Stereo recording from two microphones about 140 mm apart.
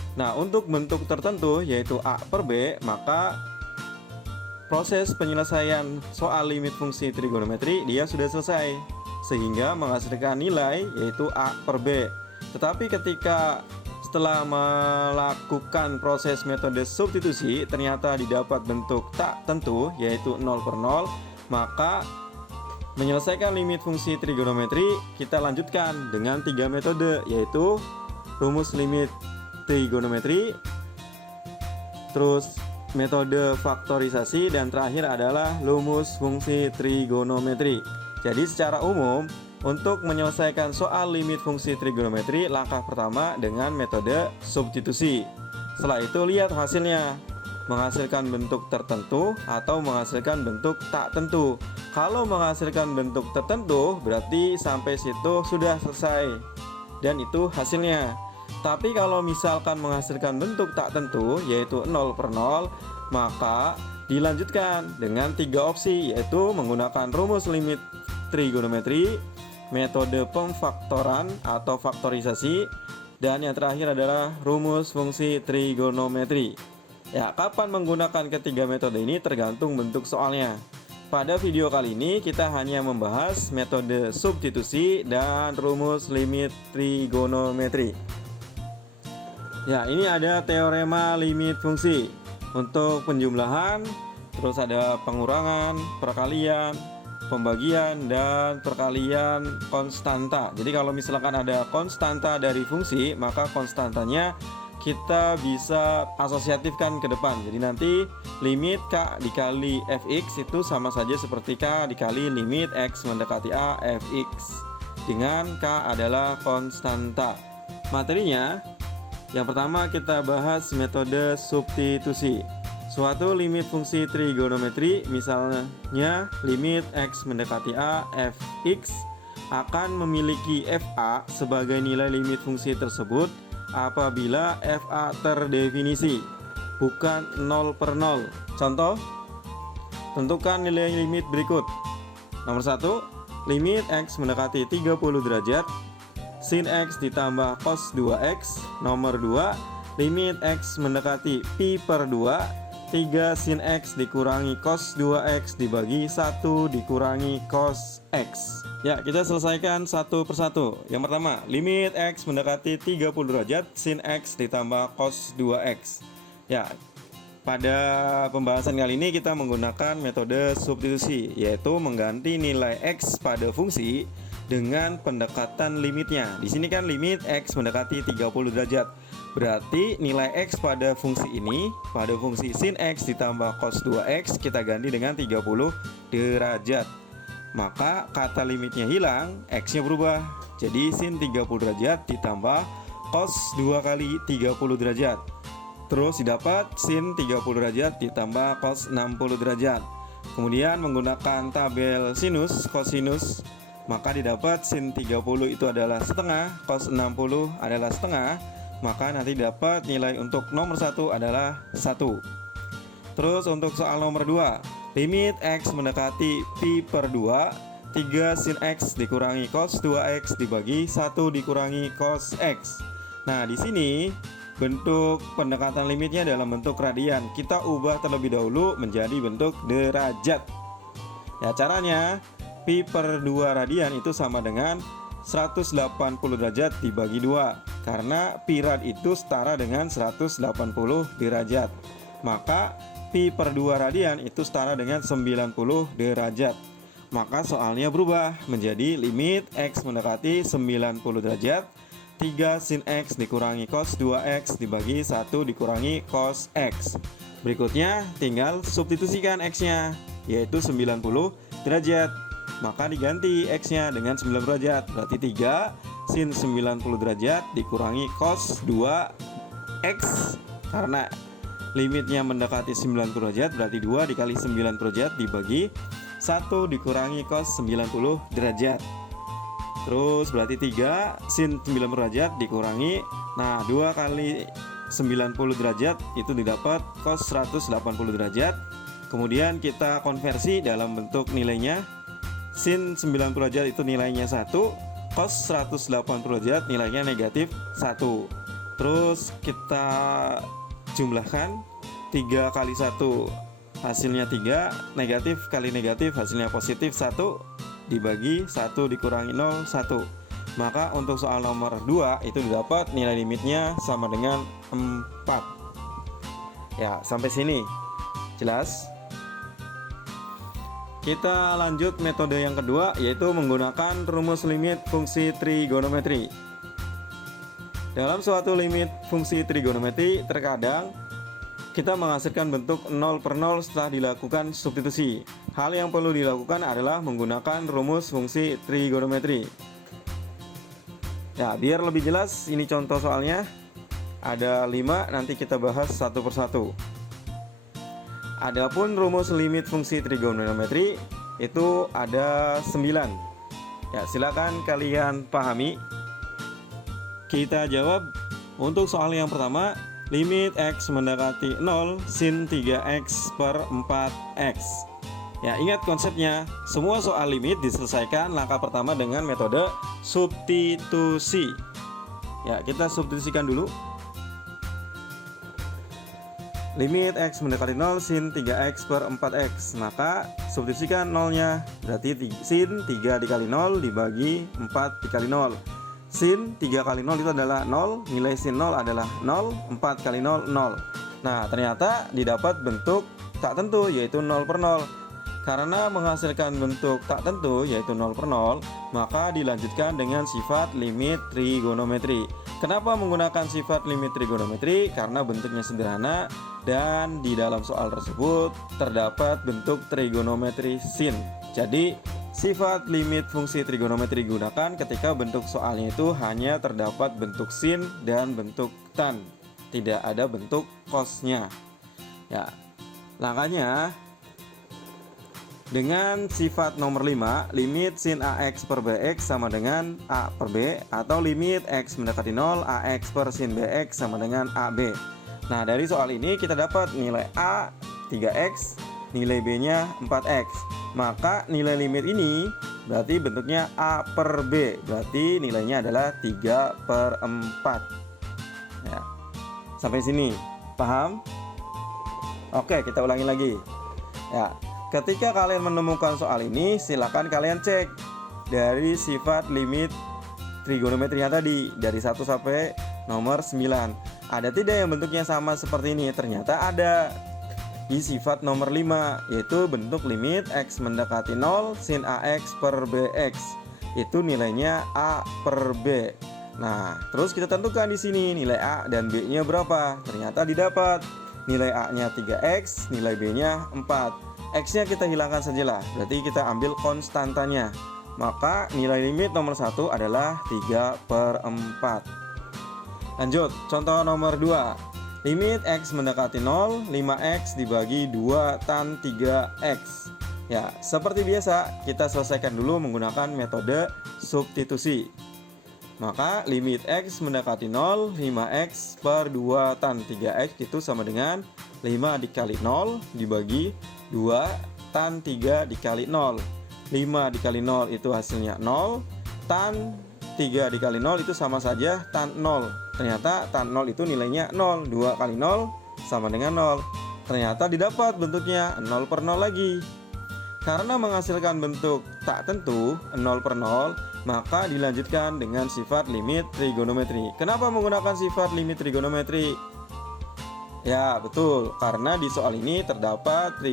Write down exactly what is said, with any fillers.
Nah, untuk bentuk tertentu yaitu A per B, maka proses penyelesaian soal limit fungsi trigonometri dia sudah selesai, sehingga menghasilkan nilai yaitu A per B. Tetapi ketika setelah melakukan proses metode substitusi ternyata didapat bentuk tak tentu yaitu nol per nol, maka menyelesaikan limit fungsi trigonometri kita lanjutkan dengan tiga metode, yaitu rumus limit trigonometri, terus metode faktorisasi, dan terakhir adalah rumus fungsi trigonometri. Jadi secara umum untuk menyelesaikan soal limit fungsi trigonometri, langkah pertama dengan metode substitusi. Setelah itu lihat hasilnya, menghasilkan bentuk tertentu atau menghasilkan bentuk tak tentu. Kalau menghasilkan bentuk tertentu berarti sampai situ sudah selesai dan itu hasilnya. Tapi kalau misalkan menghasilkan bentuk tak tentu yaitu nol per nol, maka dilanjutkan dengan tiga opsi, yaitu menggunakan rumus limit trigonometri, metode pemfaktoran atau faktorisasi, dan yang terakhir adalah rumus fungsi trigonometri. Ya, kapan menggunakan ketiga metode ini tergantung bentuk soalnya. Pada video kali ini kita hanya membahas metode substitusi dan rumus limit trigonometri. Ya, ini ada teorema limit fungsi untuk penjumlahan, terus ada pengurangan, perkalian, pembagian, dan perkalian konstanta. Jadi kalau misalkan ada konstanta dari fungsi, maka konstantanya kita bisa asosiatifkan ke depan. Jadi nanti limit K dikali Fx itu sama saja seperti K dikali limit X mendekati A Fx, dengan K adalah konstanta. Materinya, yang pertama kita bahas metode substitusi. Suatu limit fungsi trigonometri, misalnya limit X mendekati A Fx, akan memiliki Fa sebagai nilai limit fungsi tersebut apabila Fa terdefinisi, bukan nol per nol. Contoh, tentukan nilai limit berikut. Nomor satu, limit X mendekati tiga puluh derajat, sin X ditambah cos dua X. Nomor dua, limit X mendekati pi per dua, tiga sin X dikurangi cos dua X dibagi satu dikurangi cos X. Ya, kita selesaikan satu persatu. Yang pertama, limit X mendekati tiga puluh derajat, sin X ditambah cos dua X. Ya, pada pembahasan kali ini kita menggunakan metode substitusi, yaitu mengganti nilai X pada fungsi dengan pendekatan limitnya. Di sini kan limit X mendekati tiga puluh derajat. Berarti nilai X pada fungsi ini, pada fungsi sin X ditambah cos dua X, kita ganti dengan tiga puluh derajat. Maka kata limitnya hilang, X-nya berubah. Jadi sin tiga puluh derajat ditambah cos dua kali tiga puluh derajat. Terus didapat sin tiga puluh derajat ditambah cos enam puluh derajat. Kemudian menggunakan tabel sinus, kosinus, maka didapat sin tiga puluh itu adalah setengah, cos enam puluh adalah setengah. Maka nanti dapat nilai untuk nomor satu adalah satu. Terus untuk soal nomor dua, limit X mendekati pi per dua, tiga sin X dikurangi cos dua X dibagi satu dikurangi cos X. Nah, di sini bentuk pendekatan limitnya dalam bentuk radian. Kita ubah terlebih dahulu menjadi bentuk derajat. Ya, caranya pi per dua radian itu sama dengan seratus delapan puluh derajat dibagi dua. Karena pi rad itu setara dengan seratus delapan puluh derajat. Maka pi per dua radian itu setara dengan sembilan puluh derajat. Maka soalnya berubah menjadi limit X mendekati sembilan puluh derajat, tiga sin X dikurangi cos dua X dibagi satu dikurangi cos X. Berikutnya tinggal substitusikan X-nya, yaitu sembilan puluh derajat. Maka diganti X-nya dengan sembilan puluh derajat. Berarti tiga sin sembilan puluh derajat dikurangi cos dua X. Karena limitnya mendekati sembilan puluh derajat, berarti dua dikali sembilan puluh derajat dibagi satu dikurangi cos sembilan puluh derajat. Terus berarti tiga sin sembilan puluh derajat dikurangi, nah dua kali sembilan puluh derajat itu didapat cos seratus delapan puluh derajat. Kemudian kita konversi dalam bentuk nilainya. Sin sembilan puluh derajat itu nilainya satu, cos seratus delapan puluh derajat nilainya negatif satu. Terus kita jumlahkan, tiga kali satu hasilnya tiga, negatif kali negatif hasilnya positif satu, dibagi satu dikurangi nol, satu. Maka untuk soal nomor dua itu didapat nilai limitnya sama dengan empat. Ya, sampai sini jelas. Kita lanjut metode yang kedua, yaitu menggunakan rumus limit fungsi trigonometri. Dalam suatu limit fungsi trigonometri, terkadang kita menghasilkan bentuk nol per nol setelah dilakukan substitusi. Hal yang perlu dilakukan adalah menggunakan rumus fungsi trigonometri. Ya, biar lebih jelas, ini contoh soalnya. Ada lima, nanti kita bahas satu persatu. Adapun rumus limit fungsi trigonometri itu ada sembilan. Ya, silakan kalian pahami. Kita jawab untuk soal yang pertama. Limit X mendekati nol sin tiga X per empat X. Ya, ingat konsepnya. Semua soal limit diselesaikan langkah pertama dengan metode substitusi. Ya, kita substitusikan dulu. Limit X mendekati nol sin tiga X per empat X. Maka substitusikan nolnya, berarti sin tiga dikali nol dibagi empat dikali nol. Sin tiga kali nol itu adalah nol, nilai sin nol adalah nol, empat kali nol, nol. Nah, ternyata didapat bentuk tak tentu, yaitu nol per nol. Karena menghasilkan bentuk tak tentu, yaitu nol per nol, maka dilanjutkan dengan sifat limit trigonometri. Kenapa menggunakan sifat limit trigonometri? Karena bentuknya sederhana dan di dalam soal tersebut terdapat bentuk trigonometri sin. Jadi sifat limit fungsi trigonometri digunakan ketika bentuk soalnya itu hanya terdapat bentuk sin dan bentuk tan, tidak ada bentuk cosnya. Ya, langkahnya dengan sifat nomor lima, limit sin ax per bx sama dengan a per b, atau limit x mendekati nol, ax per sin bx sama dengan ab. Nah, dari soal ini kita dapat nilai a tiga x, nilai b nya empat x. Maka nilai limit ini berarti bentuknya a per b, berarti nilainya adalah tiga per empat. Ya, sampai sini paham? Oke, kita ulangi lagi. Ya, ketika kalian menemukan soal ini, silakan kalian cek dari sifat limit trigonometrinya tadi, dari satu sampai nomor sembilan. Ada tidak yang bentuknya sama seperti ini? Ternyata ada. Di sifat nomor lima, yaitu bentuk limit x mendekati nol sin ax per bx, itu nilainya a per b. Nah, terus kita tentukan di sini nilai a dan b nya berapa. Ternyata didapat nilai a nya tiga x, nilai b nya empat. X nya kita hilangkan sajalah, berarti kita ambil konstantanya. Maka nilai limit nomor satu adalah tiga per empat. Lanjut, contoh nomor dua. Limit x mendekati nol, lima x dibagi dua tan tiga x. Ya, seperti biasa kita selesaikan dulu menggunakan metode substitusi. Maka limit x mendekati nol, lima x per dua tan tiga x itu sama dengan lima dikali nol dibagi dua tan tiga dikali nol. lima dikali nol itu hasilnya nol, tan tiga dikali nol itu sama saja tan nol. Ternyata tan nol itu nilainya nol, dua kali nol sama dengan nol. Ternyata didapat bentuknya nol per nol lagi. Karena menghasilkan bentuk tak tentu nol per nol, maka dilanjutkan dengan sifat limit trigonometri. Kenapa menggunakan sifat limit trigonometri? Ya, betul, karena di soal ini terdapat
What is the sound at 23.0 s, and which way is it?
Speech, 35° left (ahead or behind).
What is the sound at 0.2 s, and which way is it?
Speech, 35° left (ahead or behind).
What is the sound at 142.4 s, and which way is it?
Speech, 35° left (ahead or behind).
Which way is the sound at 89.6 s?
35° left (ahead or behind).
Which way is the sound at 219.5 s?
70° left (ahead or behind).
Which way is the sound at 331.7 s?
30° left (ahead or behind).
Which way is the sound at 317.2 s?
20° left (ahead or behind).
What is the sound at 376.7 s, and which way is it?
Speech, 25° left (ahead or behind).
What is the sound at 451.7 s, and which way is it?
Music, centre (ahead or behind).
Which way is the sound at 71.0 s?
40° left (ahead or behind).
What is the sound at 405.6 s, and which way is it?
Speech, 35° left (ahead or behind).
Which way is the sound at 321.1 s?
30° left (ahead or behind).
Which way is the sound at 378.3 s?
25° left (ahead or behind).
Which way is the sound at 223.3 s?
65° left (ahead or behind).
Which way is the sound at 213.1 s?
75° left (ahead or behind).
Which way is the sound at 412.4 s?
30° left (ahead or behind).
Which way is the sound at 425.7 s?
30° left (ahead or behind).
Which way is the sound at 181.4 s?
90° left.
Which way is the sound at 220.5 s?
65° left (ahead or behind).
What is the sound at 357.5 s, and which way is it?
Speech, 60° left (ahead or behind).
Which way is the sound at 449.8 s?
15° left (ahead or behind).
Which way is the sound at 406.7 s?
35° left (ahead or behind).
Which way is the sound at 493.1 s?
30° left (ahead or behind).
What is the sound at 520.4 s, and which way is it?
Speech, 30° left (ahead or behind).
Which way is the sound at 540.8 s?
25° left (ahead or behind).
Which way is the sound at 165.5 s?
70° left (ahead or behind).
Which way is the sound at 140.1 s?
30° left (ahead or behind).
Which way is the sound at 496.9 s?
30° left (ahead or behind).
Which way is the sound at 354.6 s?
20° left (ahead or behind).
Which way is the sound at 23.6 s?
30° left (ahead or behind).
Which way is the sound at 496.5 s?
30° left (ahead or behind).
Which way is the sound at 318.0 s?
Centre (ahead or behind).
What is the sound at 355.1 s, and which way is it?
Speech, centre (ahead or behind).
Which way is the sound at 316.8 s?
35° left (ahead or behind).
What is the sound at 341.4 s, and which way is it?
Speech, 25° left (ahead or behind).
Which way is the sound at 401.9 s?
35° left (ahead or behind).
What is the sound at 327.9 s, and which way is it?
Speech, 30° left (ahead or behind).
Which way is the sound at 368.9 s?
35° left (ahead or behind).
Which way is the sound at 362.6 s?
60° left (ahead or behind).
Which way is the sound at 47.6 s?
35° left (ahead or behind).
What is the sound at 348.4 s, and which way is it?
Speech, 30° left (ahead or behind).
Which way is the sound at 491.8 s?
20° left (ahead or behind).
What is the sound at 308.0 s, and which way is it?
Speech, 70° left (ahead or behind).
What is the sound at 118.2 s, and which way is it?
Speech, 40° left (ahead or behind).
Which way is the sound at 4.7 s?
35° left (ahead or behind).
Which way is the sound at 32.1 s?
30° left (ahead or behind).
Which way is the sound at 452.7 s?
15° left (ahead or behind).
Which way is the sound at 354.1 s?
25° left (ahead or behind).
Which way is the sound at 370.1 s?
40° left (ahead or behind).